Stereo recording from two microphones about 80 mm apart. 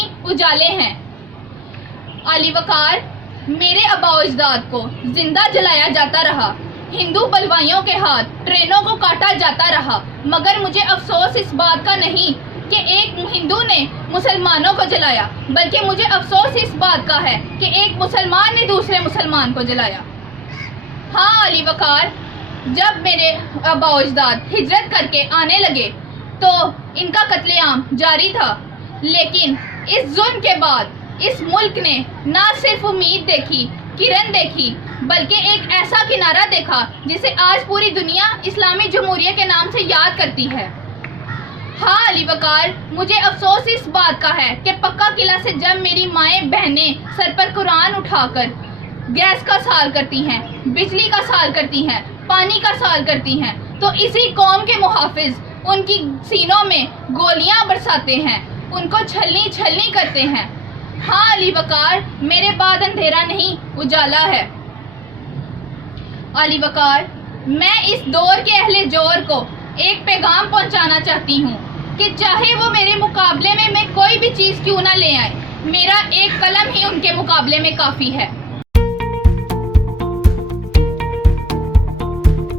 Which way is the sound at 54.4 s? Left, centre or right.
Left.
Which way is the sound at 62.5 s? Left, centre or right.
Left.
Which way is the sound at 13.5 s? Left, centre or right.
Left.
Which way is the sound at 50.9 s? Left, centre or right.
Left.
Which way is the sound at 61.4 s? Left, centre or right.
Left.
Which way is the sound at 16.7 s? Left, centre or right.
Left.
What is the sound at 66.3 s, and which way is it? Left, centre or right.
A woman's voice, left.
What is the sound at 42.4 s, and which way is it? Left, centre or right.
A woman's voice, left.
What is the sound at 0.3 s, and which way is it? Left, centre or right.
A woman's voice, left.